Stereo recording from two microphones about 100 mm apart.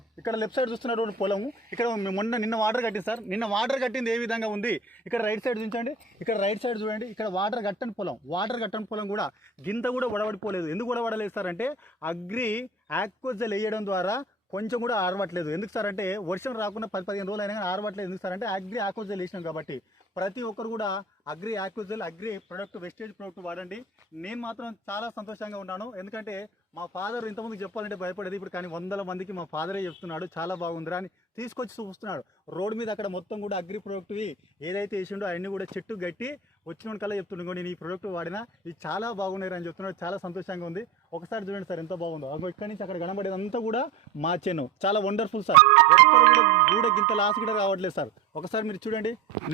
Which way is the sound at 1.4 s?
45° left (ahead or behind).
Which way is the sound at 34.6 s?
35° left (ahead or behind).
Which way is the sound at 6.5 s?
70° left (ahead or behind).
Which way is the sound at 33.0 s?
70° left (ahead or behind).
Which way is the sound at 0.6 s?
60° left (ahead or behind).